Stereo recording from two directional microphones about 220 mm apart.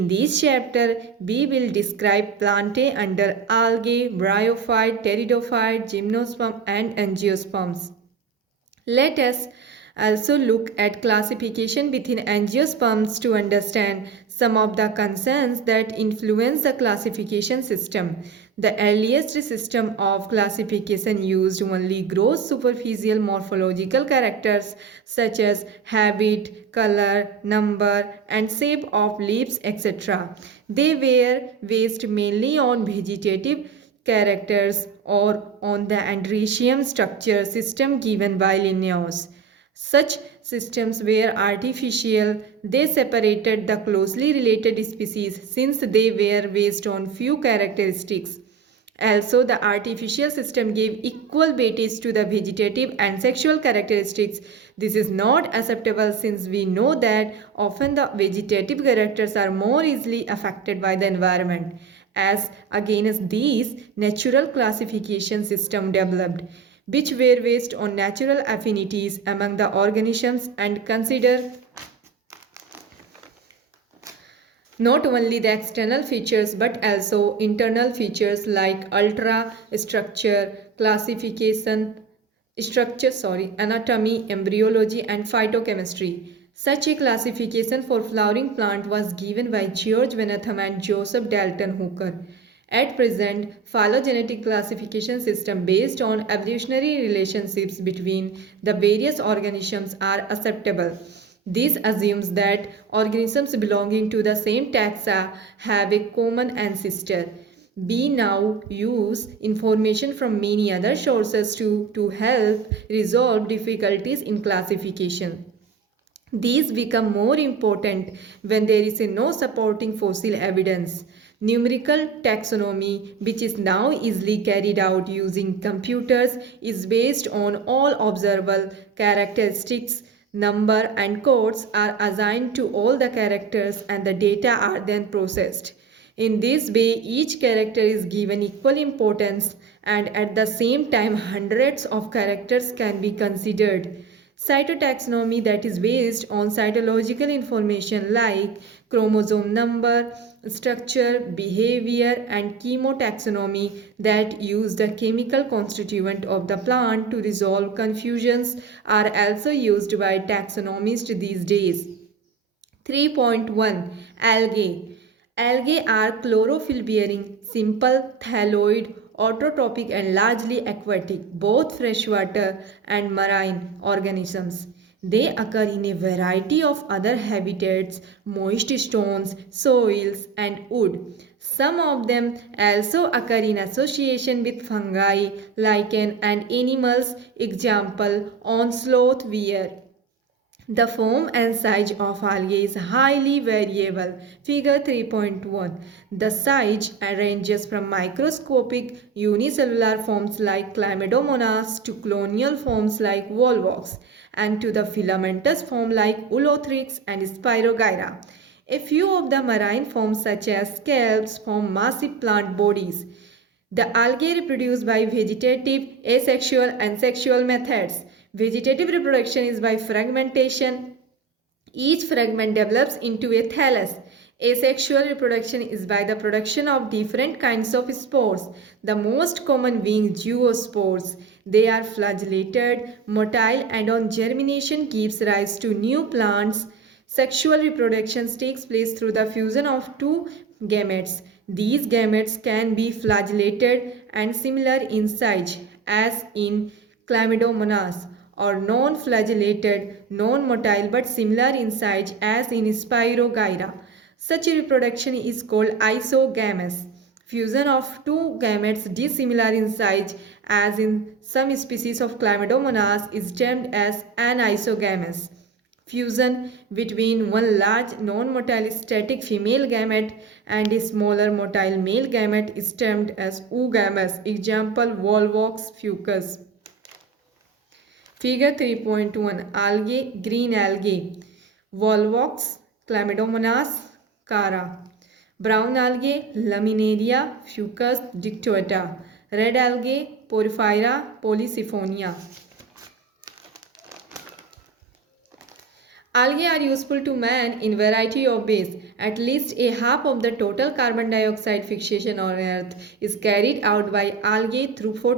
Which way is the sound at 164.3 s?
55° right (ahead or behind).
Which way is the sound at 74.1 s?
15° right (ahead or behind).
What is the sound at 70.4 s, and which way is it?
A woman's voice, 55° right (ahead or behind).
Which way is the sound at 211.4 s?
50° right (ahead or behind).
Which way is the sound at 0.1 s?
55° right (ahead or behind).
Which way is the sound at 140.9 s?
55° right (ahead or behind).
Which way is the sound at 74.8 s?
50° right (ahead or behind).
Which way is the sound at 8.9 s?
50° right (ahead or behind).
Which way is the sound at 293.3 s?
20° right (ahead or behind).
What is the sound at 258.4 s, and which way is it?
A woman's voice, 55° right (ahead or behind).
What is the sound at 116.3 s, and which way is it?
A woman's voice, 55° right (ahead or behind).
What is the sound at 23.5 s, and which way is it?
A woman's voice, 55° right (ahead or behind).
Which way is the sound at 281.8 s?
55° right (ahead or behind).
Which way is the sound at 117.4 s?
55° right (ahead or behind).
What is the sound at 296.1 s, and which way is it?
A woman's voice, 50° right (ahead or behind).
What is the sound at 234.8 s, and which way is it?
A woman's voice, 55° right (ahead or behind).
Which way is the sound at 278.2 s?
55° right (ahead or behind).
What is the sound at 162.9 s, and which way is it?
Speech, 55° right (ahead or behind).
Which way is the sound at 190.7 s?
55° right (ahead or behind).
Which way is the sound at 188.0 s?
55° right (ahead or behind).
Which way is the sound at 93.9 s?
50° right (ahead or behind).